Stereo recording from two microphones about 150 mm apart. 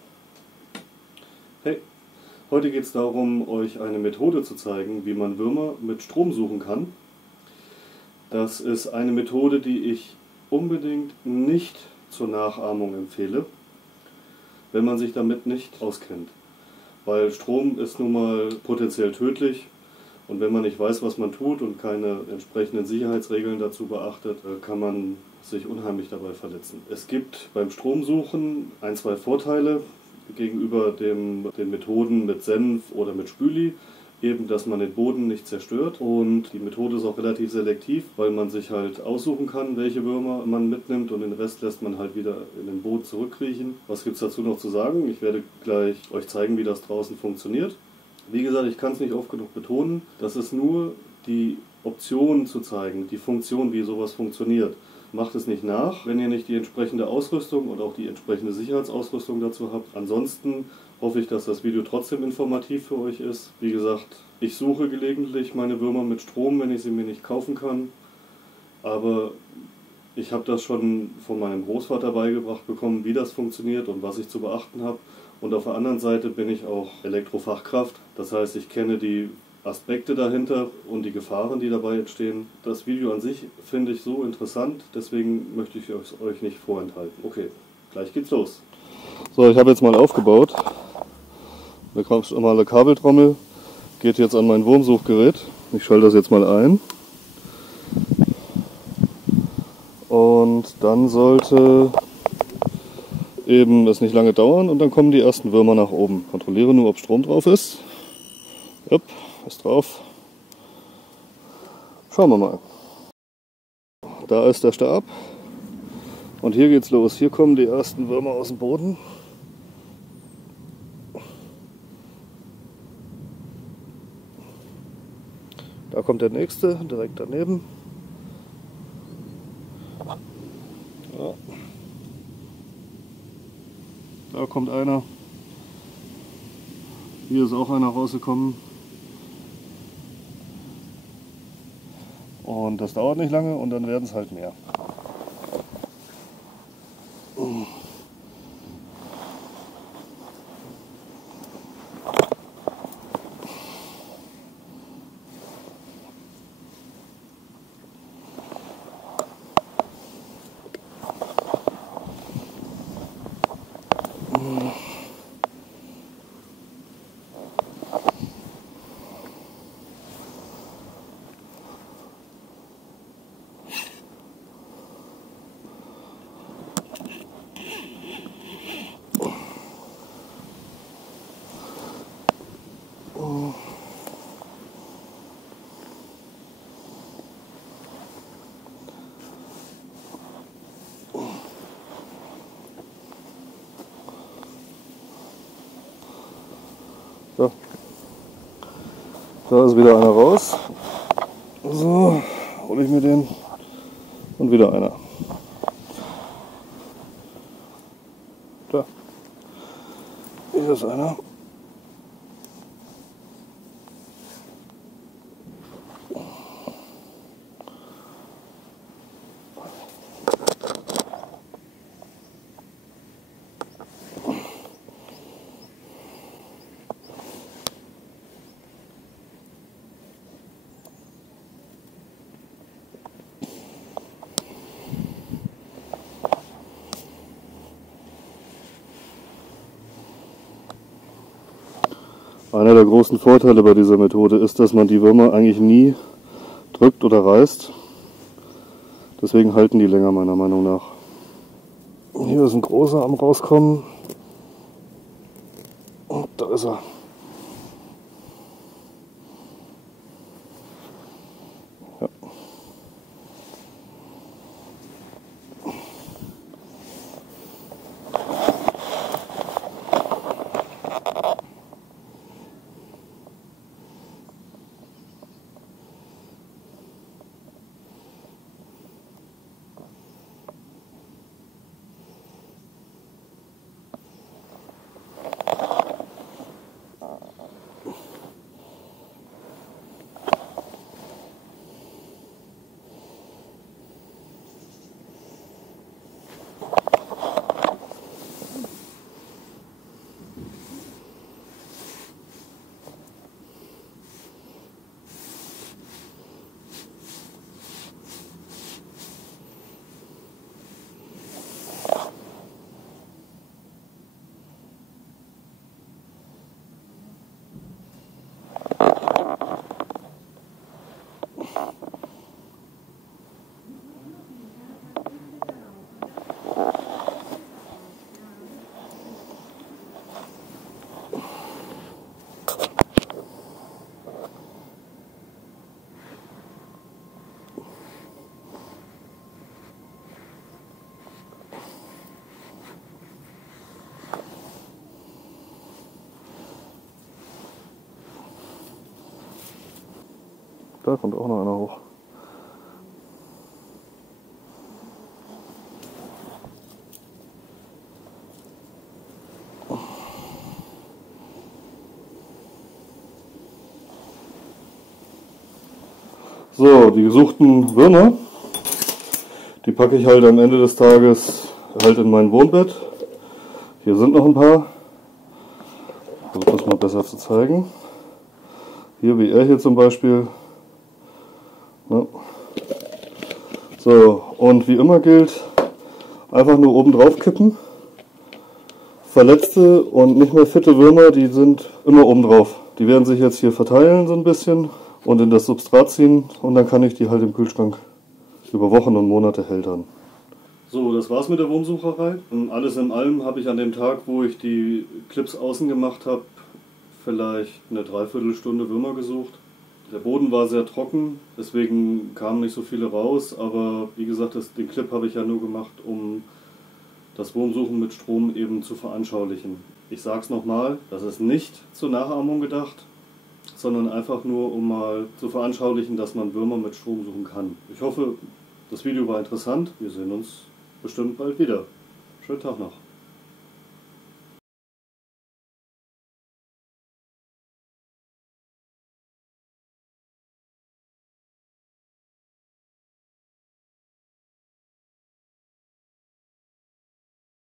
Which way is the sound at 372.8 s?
30° left (ahead or behind).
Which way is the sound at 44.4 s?
35° left (ahead or behind).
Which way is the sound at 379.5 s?
30° left (ahead or behind).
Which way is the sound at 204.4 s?
40° left (ahead or behind).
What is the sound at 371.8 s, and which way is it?
A man's voice, 35° left (ahead or behind).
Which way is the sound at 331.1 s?
25° left (ahead or behind).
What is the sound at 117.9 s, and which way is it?
Speech, 35° left (ahead or behind).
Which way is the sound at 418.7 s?
25° left (ahead or behind).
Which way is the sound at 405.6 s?
30° left (ahead or behind).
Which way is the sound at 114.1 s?
30° left (ahead or behind).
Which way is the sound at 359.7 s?
35° left (ahead or behind).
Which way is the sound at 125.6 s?
35° left (ahead or behind).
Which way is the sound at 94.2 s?
35° left (ahead or behind).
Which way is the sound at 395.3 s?
25° left (ahead or behind).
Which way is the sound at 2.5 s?
35° left (ahead or behind).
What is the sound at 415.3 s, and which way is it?
Speech, 20° left (ahead or behind).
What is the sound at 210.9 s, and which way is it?
Speech, 45° left (ahead or behind).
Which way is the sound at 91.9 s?
35° left (ahead or behind).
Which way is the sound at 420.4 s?
30° left (ahead or behind).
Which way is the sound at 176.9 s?
40° left (ahead or behind).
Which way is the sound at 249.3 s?
35° left (ahead or behind).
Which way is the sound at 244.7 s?
35° left (ahead or behind).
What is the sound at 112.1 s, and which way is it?
Speech, 30° left (ahead or behind).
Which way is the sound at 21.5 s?
35° left (ahead or behind).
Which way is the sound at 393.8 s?
35° left (ahead or behind).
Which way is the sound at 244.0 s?
35° left (ahead or behind).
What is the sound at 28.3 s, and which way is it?
Speech, 35° left (ahead or behind).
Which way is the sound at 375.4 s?
35° left (ahead or behind).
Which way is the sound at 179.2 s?
30° left (ahead or behind).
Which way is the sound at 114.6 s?
30° left (ahead or behind).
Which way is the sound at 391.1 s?
35° left (ahead or behind).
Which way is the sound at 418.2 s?
35° left (ahead or behind).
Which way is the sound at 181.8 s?
30° left (ahead or behind).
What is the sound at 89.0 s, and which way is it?
Speech, 30° left (ahead or behind).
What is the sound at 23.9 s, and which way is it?
Speech, 30° left (ahead or behind).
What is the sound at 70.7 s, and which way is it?
Speech, 30° left (ahead or behind).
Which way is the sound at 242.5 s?
30° left (ahead or behind).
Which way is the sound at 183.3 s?
25° left (ahead or behind).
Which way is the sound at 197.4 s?
30° left (ahead or behind).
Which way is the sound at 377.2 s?
35° left (ahead or behind).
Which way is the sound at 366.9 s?
35° left (ahead or behind).